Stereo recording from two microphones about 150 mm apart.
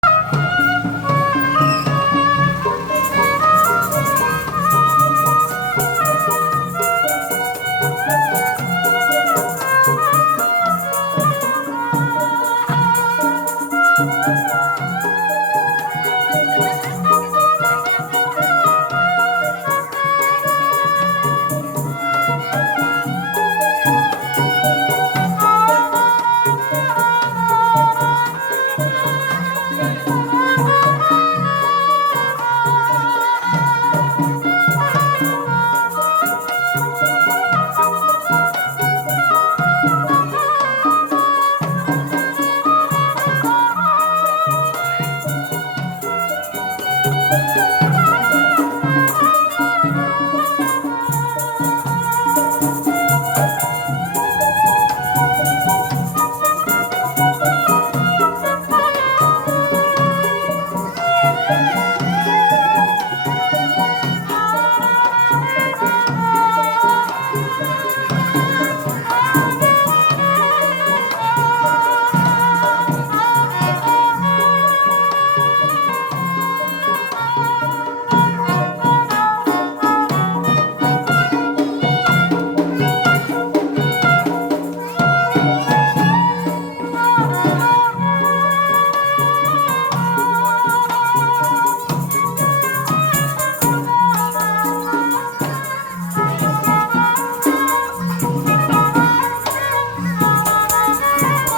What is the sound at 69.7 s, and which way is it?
Music, 35° left (ahead or behind).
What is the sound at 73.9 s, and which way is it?
Music, 35° left (ahead or behind).